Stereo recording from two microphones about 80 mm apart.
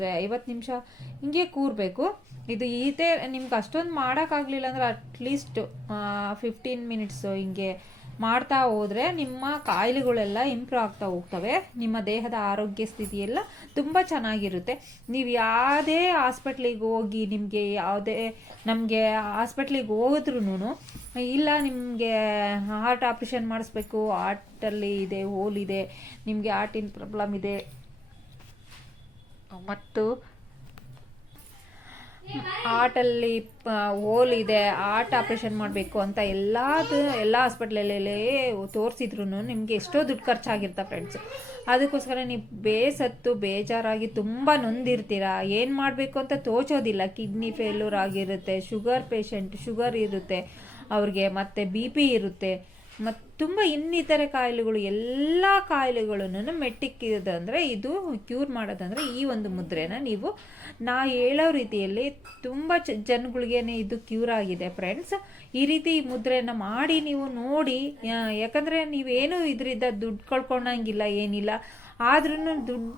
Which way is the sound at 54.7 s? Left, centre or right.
Right.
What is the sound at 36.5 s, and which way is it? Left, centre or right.
A woman's voice, right.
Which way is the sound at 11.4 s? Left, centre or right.
Right.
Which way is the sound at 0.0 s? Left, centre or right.
Right.